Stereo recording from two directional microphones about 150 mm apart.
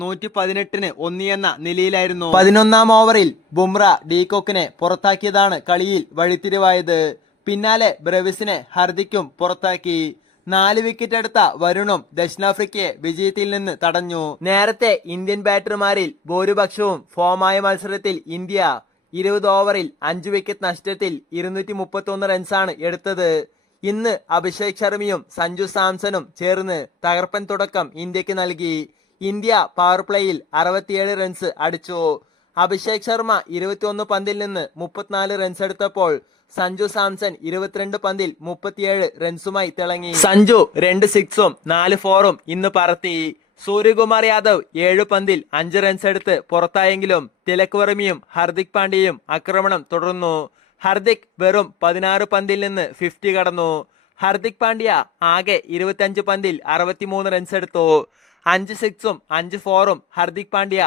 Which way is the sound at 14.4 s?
20° left (ahead or behind).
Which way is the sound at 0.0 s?
20° left (ahead or behind).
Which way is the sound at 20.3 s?
20° left (ahead or behind).